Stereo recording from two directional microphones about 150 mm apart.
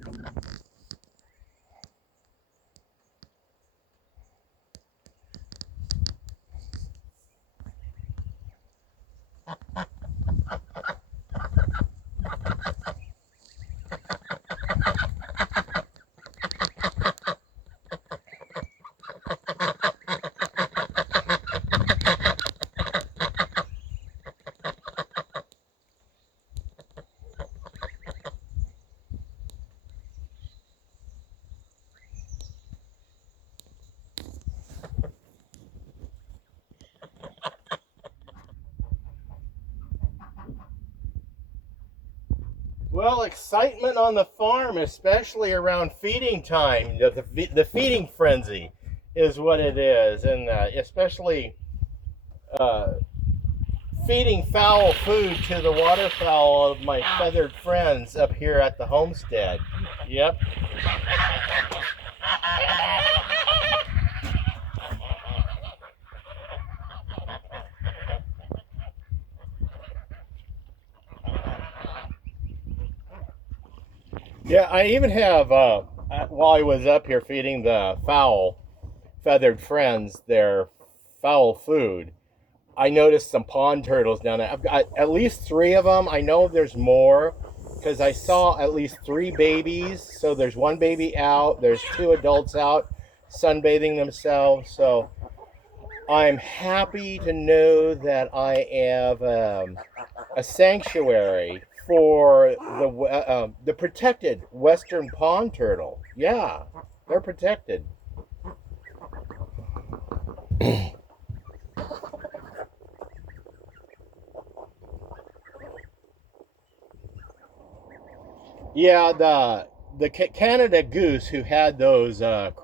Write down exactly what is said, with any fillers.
Well, excitement on the farm, especially around feeding time, the, the, the feeding frenzy is what it is, and uh, especially uh, feeding fowl food to the waterfowl of my feathered friends up here at the homestead. Yep. Yeah, I even have, uh, while I was up here feeding the fowl, feathered friends, their fowl food, I noticed some pond turtles down there. I've got at least three of them. I know there's more because I saw at least three babies. So there's one baby out, there's two adults out sunbathing themselves. So I'm happy to know that I have um, a sanctuary for the uh, the protected western pond turtle. Yeah, they're protected. Yeah, the the Canada goose who had those uh,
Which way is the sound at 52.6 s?
15° left (ahead or behind).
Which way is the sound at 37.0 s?
10° left (ahead or behind).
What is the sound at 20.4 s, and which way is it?
Goose, centre (ahead or behind).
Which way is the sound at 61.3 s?
20° left (ahead or behind).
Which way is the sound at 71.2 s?
25° left (ahead or behind).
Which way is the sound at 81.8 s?
10° left (ahead or behind).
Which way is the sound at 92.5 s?
5° left (ahead or behind).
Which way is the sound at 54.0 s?
10° left (ahead or behind).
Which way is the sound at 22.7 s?
5° left (ahead or behind).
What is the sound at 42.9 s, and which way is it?
Speech, 25° left (ahead or behind).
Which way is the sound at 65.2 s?
20° left (ahead or behind).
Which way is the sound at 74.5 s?
10° left (ahead or behind).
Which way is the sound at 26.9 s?
5° left (ahead or behind).